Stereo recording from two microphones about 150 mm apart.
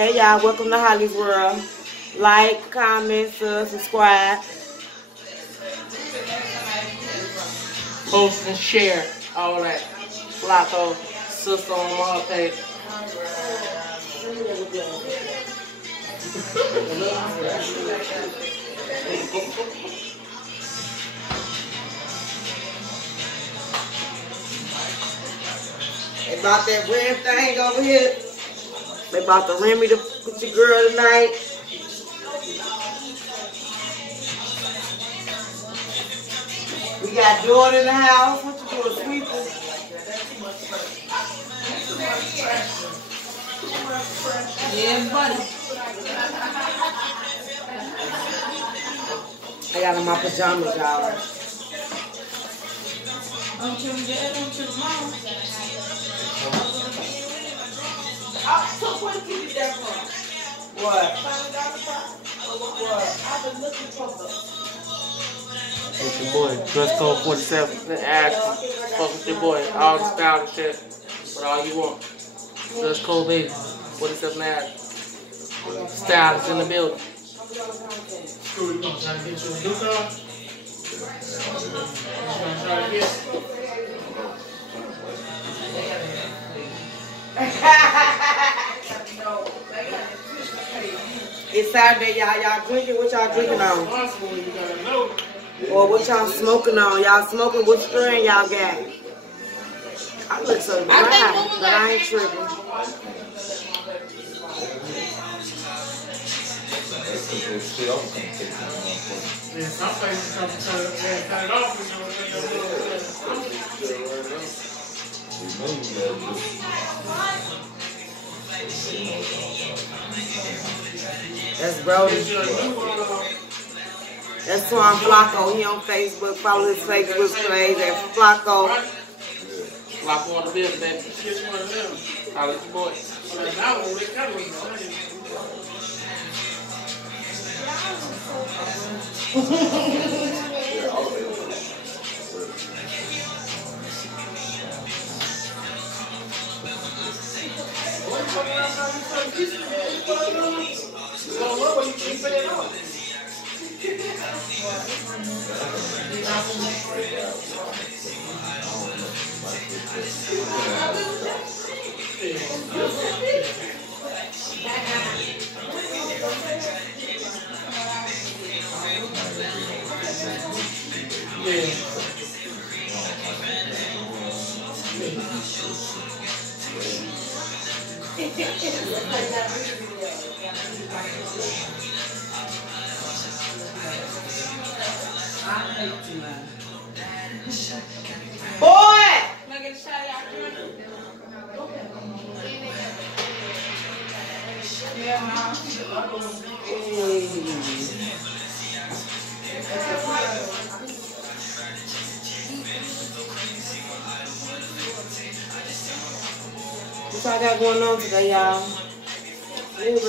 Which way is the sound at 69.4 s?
15° right (ahead or behind).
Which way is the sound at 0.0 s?
15° right (ahead or behind).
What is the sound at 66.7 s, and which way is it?
Speech, 15° right (ahead or behind).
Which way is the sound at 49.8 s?
15° right (ahead or behind).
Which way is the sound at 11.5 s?
10° right (ahead or behind).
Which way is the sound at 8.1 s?
10° right (ahead or behind).